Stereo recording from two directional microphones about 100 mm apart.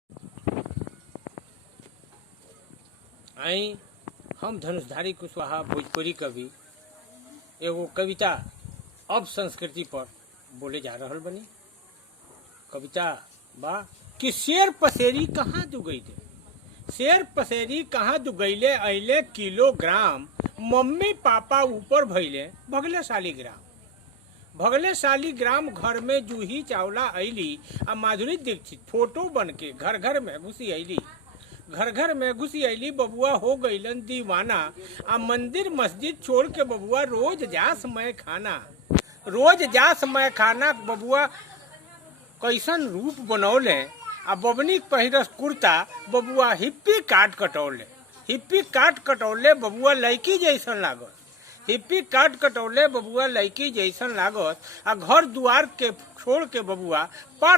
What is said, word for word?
आई हम धनुषधारी कुशवाहा भोजपुरी कवि एगो कविता अब संस्कृति पर बोले जा रहल बनी। कविता बा कि शेर पसेरी कहाँ दुगैले, शेर पसेरी कहाँ दुगैले, अइले किलोग्राम, मम्मी पापा ऊपर भइले भगले शालीग्राम, भगले शालीग्राम। घर में जूही चावला अइली आ माधुरी दीक्षित फोटो बन के घर घर में घुसी अइली, घर घर में घुसी अइली। बबुआ हो गईलन दीवाना आ मंदिर मस्जिद छोड़ के बबुआ रोज जास मैं खाना, रोज जास मैं खाना। बबुआ कैसन रूप बनौले आ बबनी पहिरस कुर्ता, बबुआ हिप्पी काट कटौले, हिप्पी काट कटौले बबुआ लड़की जैसन लागत, हिप्पी काट कटौले बबुआ लड़की जैसन लागत। आ घर दुआर के छोड़ के बबुआ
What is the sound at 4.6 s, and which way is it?
Speech, 50° right (ahead or behind).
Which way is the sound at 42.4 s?
35° right (ahead or behind).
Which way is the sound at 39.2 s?
35° right (ahead or behind).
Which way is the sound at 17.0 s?
70° right (ahead or behind).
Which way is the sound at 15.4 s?
60° right (ahead or behind).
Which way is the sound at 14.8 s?
35° right (ahead or behind).